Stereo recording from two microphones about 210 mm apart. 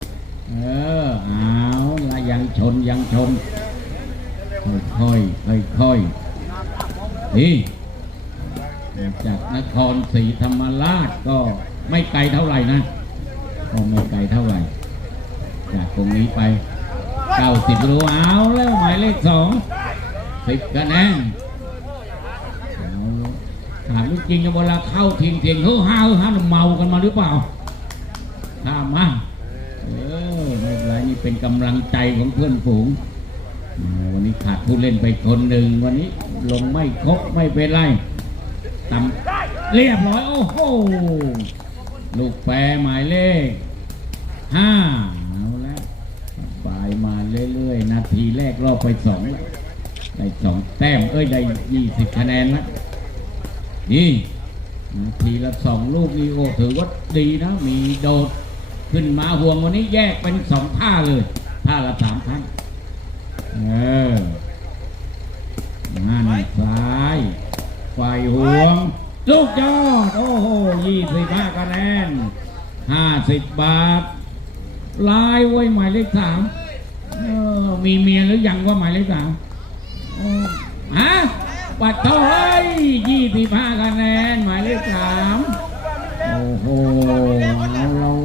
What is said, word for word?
เออเอาละยังชนยังชนค่อยค่อยค่อยนี่จากนครศรีธรรมราชก็ไม่ไกลเท่าไหร่นะก็ไม่ไกลเท่าไหร่จากตรงนี้ไปเก้าสิบโลเอาแล้วหมายเลขสองสิบคะแนนถามจริงๆเวลาเข้าทีมเทียงเขาห้าวฮะเมากันมาหรือเปล่าถามมาเออไม่เป็นไรนี่เป็นกำลังใจของเพื่อนฝูงวันนี้ขาดผู้เล่นไปคนหนึ่งวันนี้ลงไม่ครบไม่เป็นไรต่ำเรียบร้อยโอ้โหลูกแปรหมายเลขห้าเอาแล้วปลายมาเรื่อยๆนาทีแรกรอบไปสองได้สองแต้มเอ้ยได้ยี่สิบคะแนนนะนี่นาทีละสองลูกนี่โอ้ถือว่าดีนะมีโดดขึ้นมาห่วงวันนี้แยกเป็นสองท่าเลยท่าละสามท่านเออนั่นซ้ายไฟห่วงลูกยอดโอ้โหยี่สิบห้าคะแนนห้าสิบบาทลายไว้หมายเลขสามเออมีเมียหรือยังว่าหมายเลขสามฮะปัดเท่าไรยี่สิบห้าคะแนนหมายเลขสามโอ้โห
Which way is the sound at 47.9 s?
55° left (ahead or behind).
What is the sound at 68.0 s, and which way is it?
Speech, 55° left (ahead or behind).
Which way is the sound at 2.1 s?
55° left (ahead or behind).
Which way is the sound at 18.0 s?
55° left (ahead or behind).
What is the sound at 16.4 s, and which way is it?
A man's voice, 55° left (ahead or behind).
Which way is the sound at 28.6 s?
55° left (ahead or behind).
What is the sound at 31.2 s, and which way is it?
A man's voice, 55° left (ahead or behind).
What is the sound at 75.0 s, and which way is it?
Speech, 55° left (ahead or behind).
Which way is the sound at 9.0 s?
55° left (ahead or behind).